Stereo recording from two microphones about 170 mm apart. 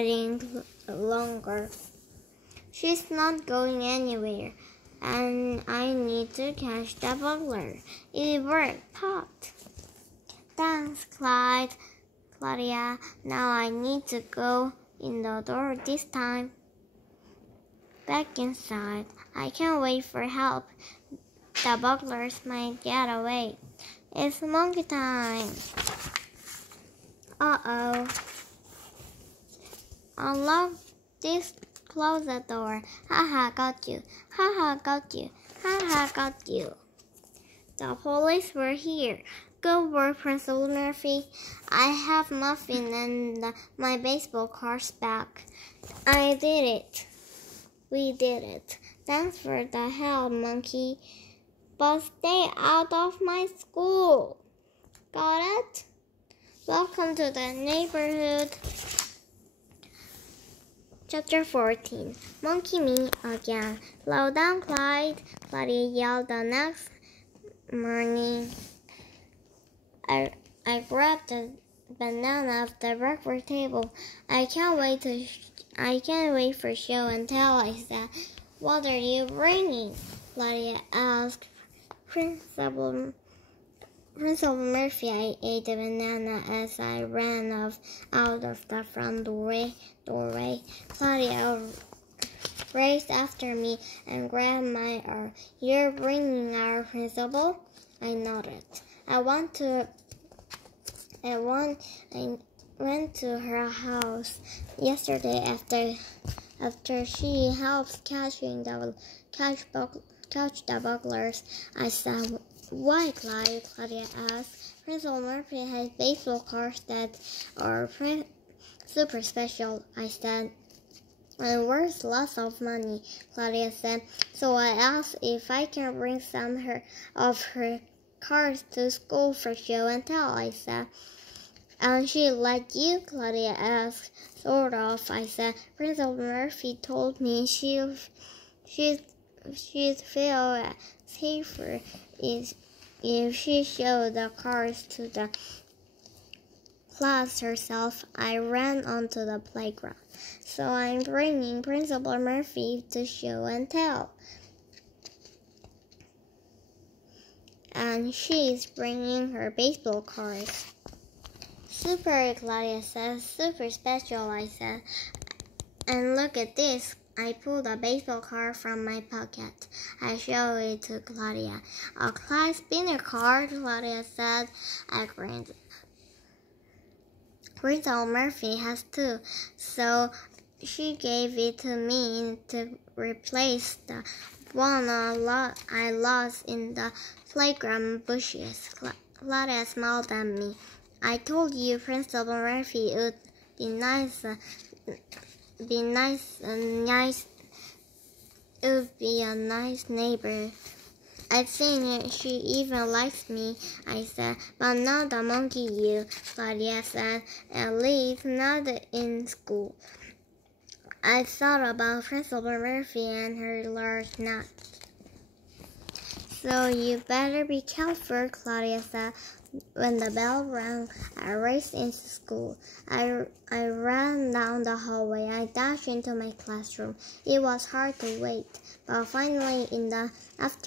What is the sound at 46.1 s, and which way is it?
A child's voice, 20° left (ahead or behind).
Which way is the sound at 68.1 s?
15° right (ahead or behind).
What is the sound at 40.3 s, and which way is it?
A child's voice, 20° right (ahead or behind).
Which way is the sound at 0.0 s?
Centre (ahead or behind).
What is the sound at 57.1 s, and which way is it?
A child's voice, centre (ahead or behind).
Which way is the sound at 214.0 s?
20° right (ahead or behind).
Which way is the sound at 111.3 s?
30° right (ahead or behind).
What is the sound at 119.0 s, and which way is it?
A child's voice, 25° right (ahead or behind).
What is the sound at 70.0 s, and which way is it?
Speech, 10° right (ahead or behind).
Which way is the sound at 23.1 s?
5° right (ahead or behind).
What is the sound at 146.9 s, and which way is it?
A woman's voice, 15° right (ahead or behind).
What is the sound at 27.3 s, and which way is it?
A child's voice, 10° right (ahead or behind).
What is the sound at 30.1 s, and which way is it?
A child's voice, 10° right (ahead or behind).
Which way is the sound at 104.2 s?
20° right (ahead or behind).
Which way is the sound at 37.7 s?
5° right (ahead or behind).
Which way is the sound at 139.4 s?
15° right (ahead or behind).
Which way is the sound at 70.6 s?
25° right (ahead or behind).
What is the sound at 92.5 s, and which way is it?
Speech, 35° right (ahead or behind).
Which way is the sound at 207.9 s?
20° right (ahead or behind).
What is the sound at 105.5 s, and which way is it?
A child's voice, 30° right (ahead or behind).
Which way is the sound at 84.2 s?
40° right (ahead or behind).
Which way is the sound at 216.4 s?
Centre (ahead or behind).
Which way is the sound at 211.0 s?
25° right (ahead or behind).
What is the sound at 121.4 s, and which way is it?
A child's voice, 25° right (ahead or behind).